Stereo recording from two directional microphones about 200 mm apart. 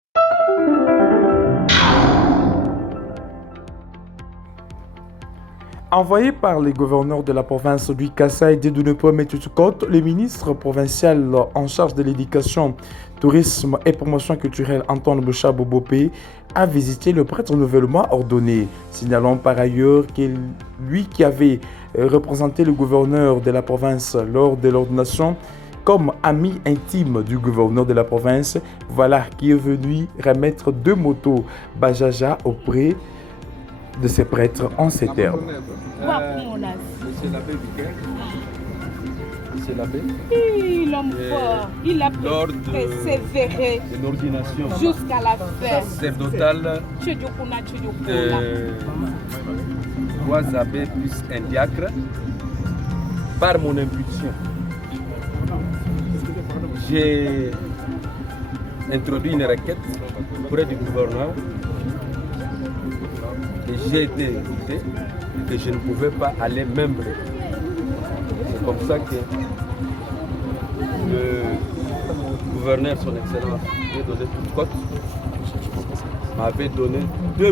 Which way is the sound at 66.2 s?
10° right (ahead or behind).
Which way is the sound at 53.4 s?
10° right (ahead or behind).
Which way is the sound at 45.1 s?
30° left (ahead or behind).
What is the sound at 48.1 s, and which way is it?
Speech, 5° right (ahead or behind).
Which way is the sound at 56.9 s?
10° right (ahead or behind).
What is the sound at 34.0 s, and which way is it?
Speech, 5° left (ahead or behind).